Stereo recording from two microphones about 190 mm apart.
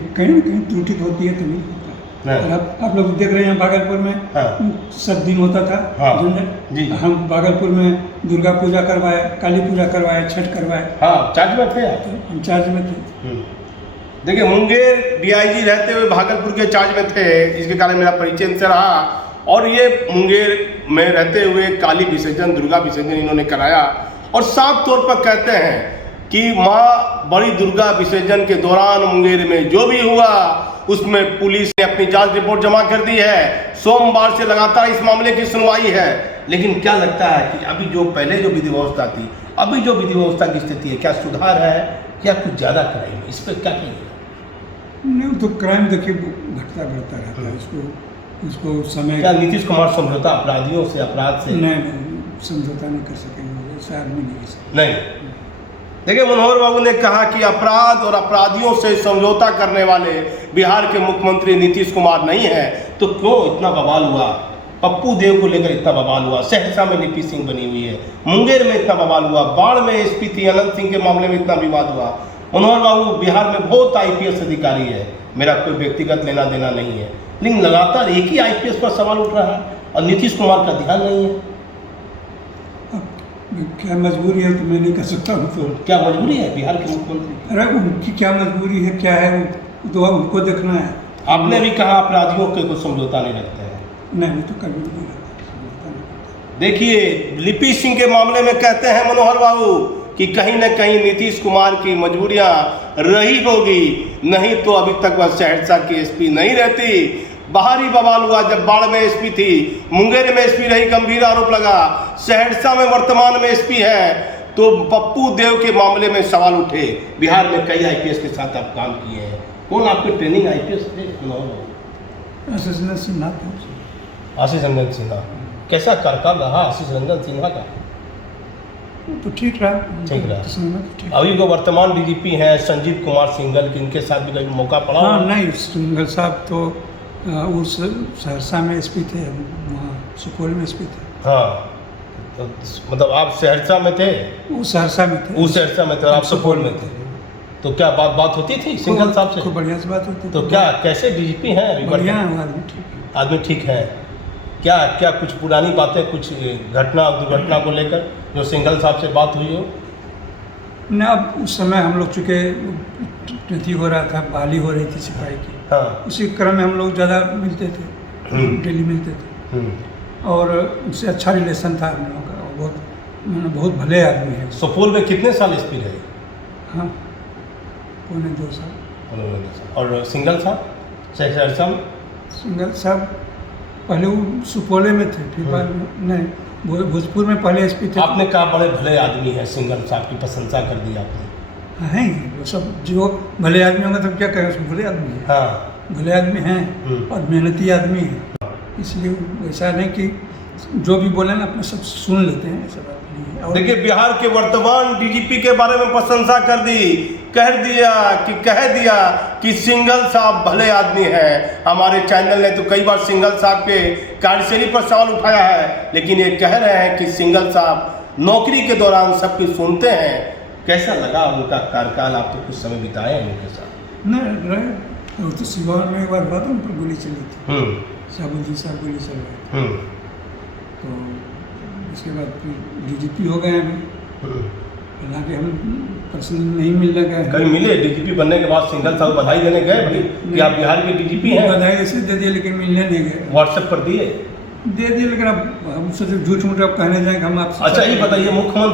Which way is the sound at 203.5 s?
30° left (ahead or behind).